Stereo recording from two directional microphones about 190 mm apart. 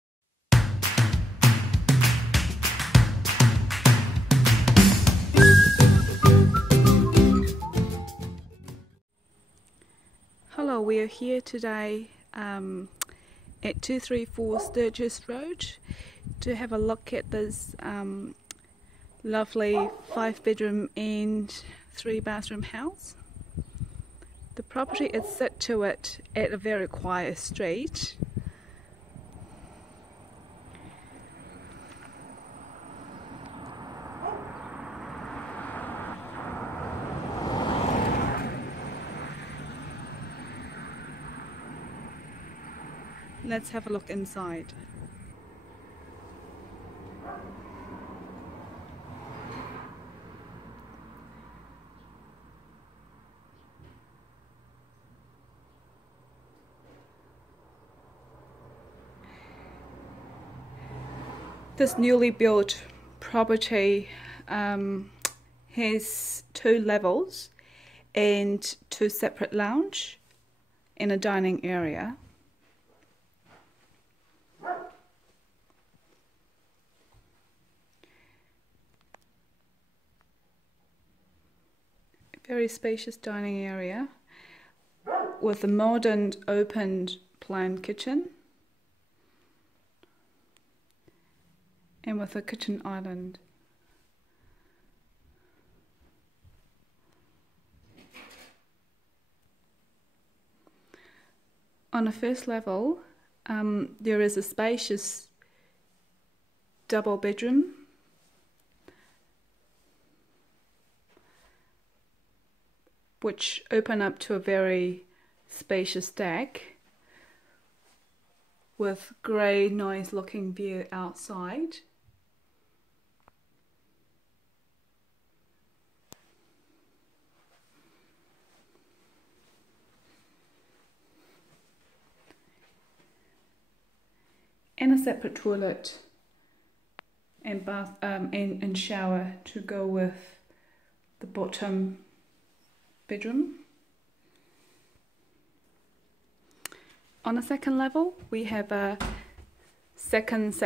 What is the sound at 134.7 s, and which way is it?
Speech, 5° left (ahead or behind).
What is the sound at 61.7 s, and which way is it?
Speech, centre (ahead or behind).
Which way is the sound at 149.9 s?
Centre (ahead or behind).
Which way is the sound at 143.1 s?
5° right (ahead or behind).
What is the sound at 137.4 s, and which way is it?
Speech, 5° left (ahead or behind).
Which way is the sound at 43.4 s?
Centre (ahead or behind).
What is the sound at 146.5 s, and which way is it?
Speech, centre (ahead or behind).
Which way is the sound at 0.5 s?
Centre (ahead or behind).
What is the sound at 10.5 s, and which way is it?
Speech, centre (ahead or behind).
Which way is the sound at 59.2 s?
Centre (ahead or behind).